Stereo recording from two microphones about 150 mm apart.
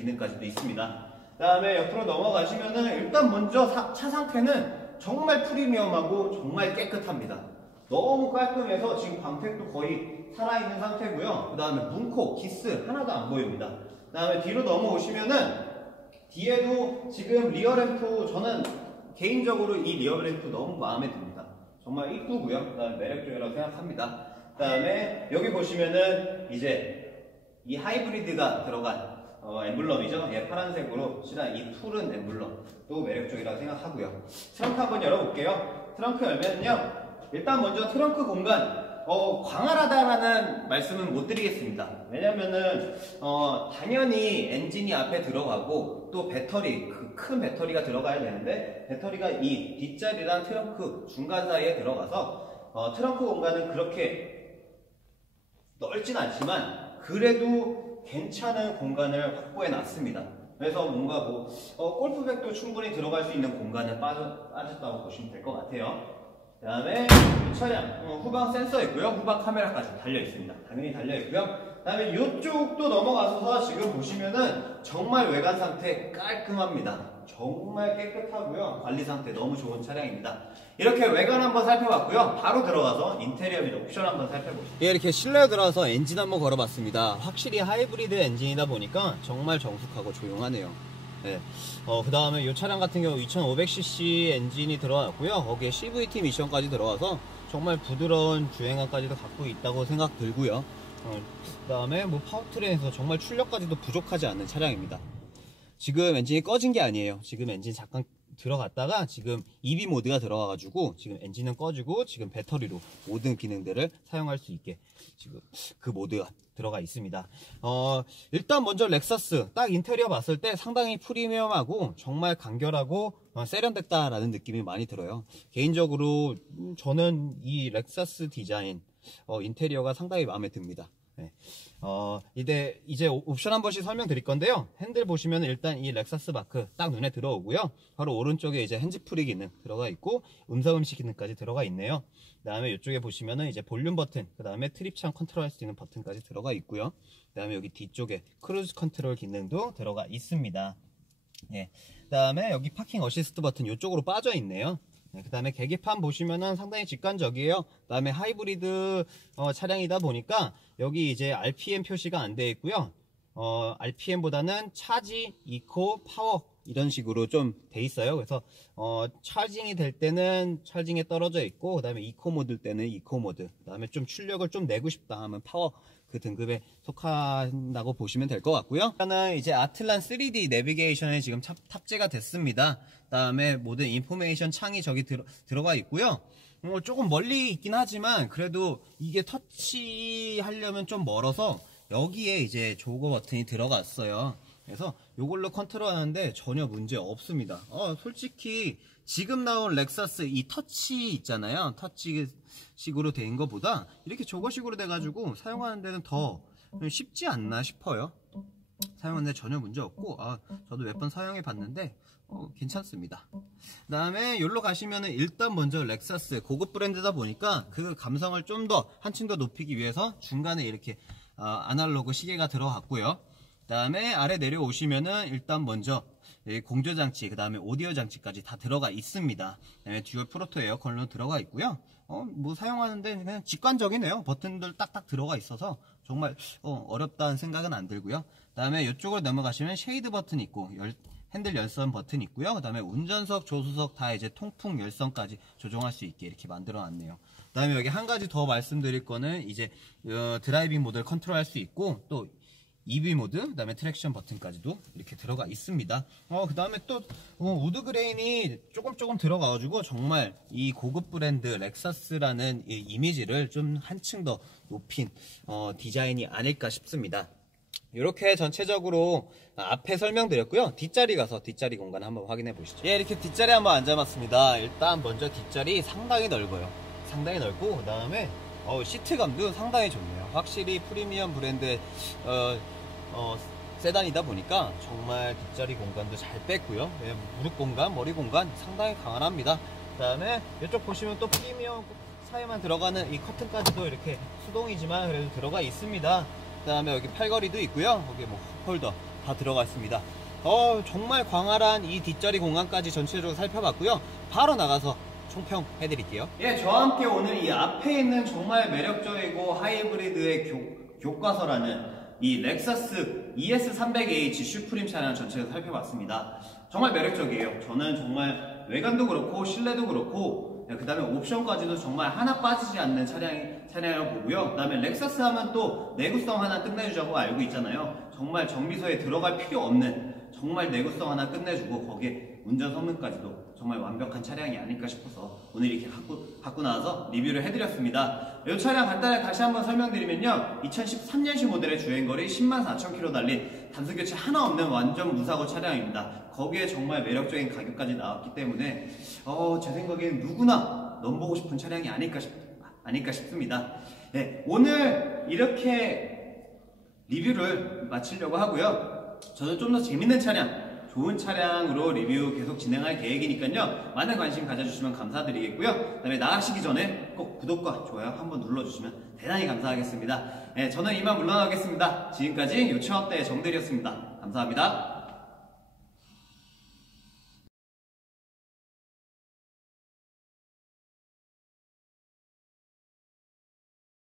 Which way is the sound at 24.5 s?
10° right (ahead or behind).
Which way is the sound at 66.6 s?
5° right (ahead or behind).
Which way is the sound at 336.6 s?
5° right (ahead or behind).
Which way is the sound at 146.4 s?
45° right (ahead or behind).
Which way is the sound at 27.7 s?
10° right (ahead or behind).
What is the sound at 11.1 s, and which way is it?
A man's voice, 10° right (ahead or behind).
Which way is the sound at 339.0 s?
5° right (ahead or behind).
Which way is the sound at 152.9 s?
Centre (ahead or behind).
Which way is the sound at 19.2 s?
15° right (ahead or behind).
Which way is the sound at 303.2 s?
Centre (ahead or behind).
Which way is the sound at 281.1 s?
Centre (ahead or behind).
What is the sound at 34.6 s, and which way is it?
A man's voice, centre (ahead or behind).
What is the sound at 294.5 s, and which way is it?
A man's voice, 10° left (ahead or behind).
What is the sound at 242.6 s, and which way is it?
Speech, 45° right (ahead or behind).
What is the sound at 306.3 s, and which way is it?
A man's voice, 10° right (ahead or behind).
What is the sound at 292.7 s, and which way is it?
Speech, centre (ahead or behind).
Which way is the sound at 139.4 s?
Centre (ahead or behind).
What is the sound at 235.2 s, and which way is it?
Speech, 50° right (ahead or behind).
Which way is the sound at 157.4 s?
Centre (ahead or behind).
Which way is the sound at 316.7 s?
5° right (ahead or behind).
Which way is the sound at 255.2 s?
45° right (ahead or behind).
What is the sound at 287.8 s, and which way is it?
Speech, 5° left (ahead or behind).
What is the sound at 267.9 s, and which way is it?
A man's voice, 5° right (ahead or behind).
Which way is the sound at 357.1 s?
Centre (ahead or behind).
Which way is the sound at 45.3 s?
15° right (ahead or behind).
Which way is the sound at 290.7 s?
5° left (ahead or behind).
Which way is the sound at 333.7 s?
5° right (ahead or behind).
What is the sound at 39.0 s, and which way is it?
A man's voice, 5° right (ahead or behind).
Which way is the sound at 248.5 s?
35° right (ahead or behind).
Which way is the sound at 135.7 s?
Centre (ahead or behind).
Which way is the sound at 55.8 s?
Centre (ahead or behind).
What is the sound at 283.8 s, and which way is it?
Speech, centre (ahead or behind).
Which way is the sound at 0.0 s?
10° right (ahead or behind).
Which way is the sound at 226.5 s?
45° right (ahead or behind).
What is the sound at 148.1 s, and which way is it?
Speech, centre (ahead or behind).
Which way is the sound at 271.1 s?
5° right (ahead or behind).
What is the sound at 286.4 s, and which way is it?
Speech, centre (ahead or behind).